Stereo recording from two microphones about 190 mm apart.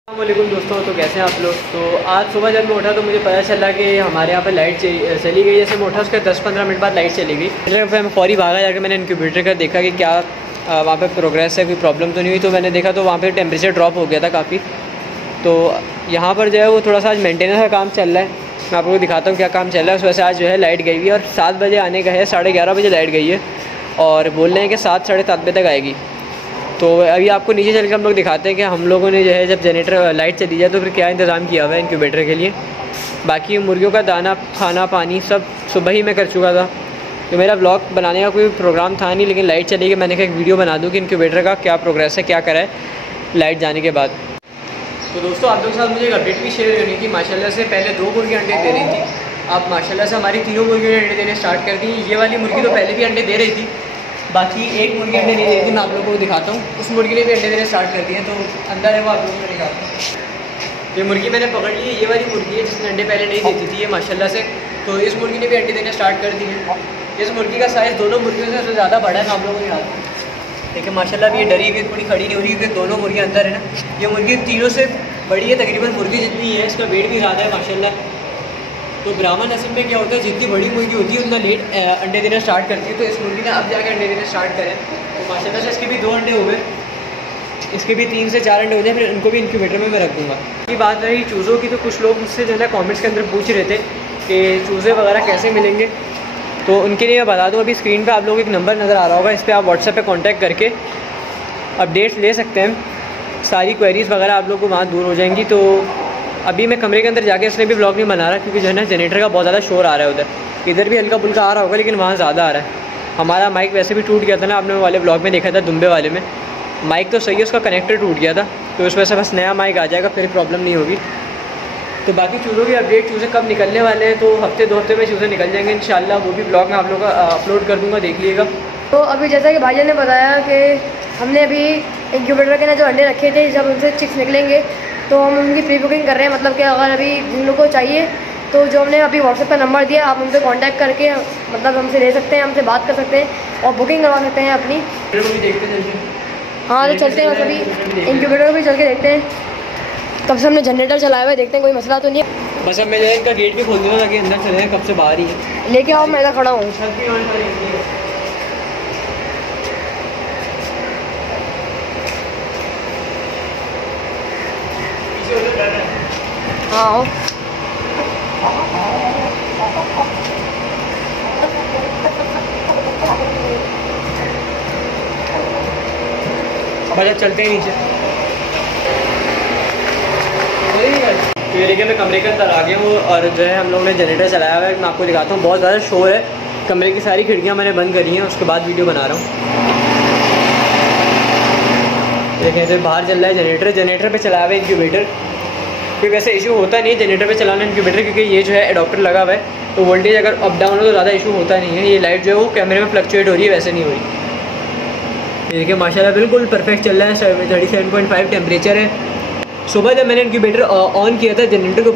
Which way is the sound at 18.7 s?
5° left (ahead or behind).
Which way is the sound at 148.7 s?
10° right (ahead or behind).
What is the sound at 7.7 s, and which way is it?
Speech, 15° right (ahead or behind).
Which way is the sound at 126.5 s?
Centre (ahead or behind).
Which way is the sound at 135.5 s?
10° right (ahead or behind).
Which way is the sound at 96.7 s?
5° left (ahead or behind).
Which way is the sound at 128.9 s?
Centre (ahead or behind).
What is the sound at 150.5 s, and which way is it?
A woman's voice, 20° left (ahead or behind).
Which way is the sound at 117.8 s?
5° left (ahead or behind).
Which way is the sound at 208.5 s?
5° right (ahead or behind).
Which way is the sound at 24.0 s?
5° left (ahead or behind).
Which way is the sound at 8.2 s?
5° left (ahead or behind).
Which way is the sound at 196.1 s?
10° left (ahead or behind).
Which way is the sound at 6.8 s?
Centre (ahead or behind).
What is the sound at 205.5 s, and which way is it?
Speech, 10° left (ahead or behind).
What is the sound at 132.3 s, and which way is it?
Speech, 10° right (ahead or behind).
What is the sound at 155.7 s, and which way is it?
A woman's voice, 10° left (ahead or behind).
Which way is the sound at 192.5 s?
20° left (ahead or behind).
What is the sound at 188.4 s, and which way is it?
Speech, 15° left (ahead or behind).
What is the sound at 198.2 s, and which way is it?
Speech, 5° left (ahead or behind).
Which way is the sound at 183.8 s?
15° left (ahead or behind).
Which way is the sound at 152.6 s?
45° left (ahead or behind).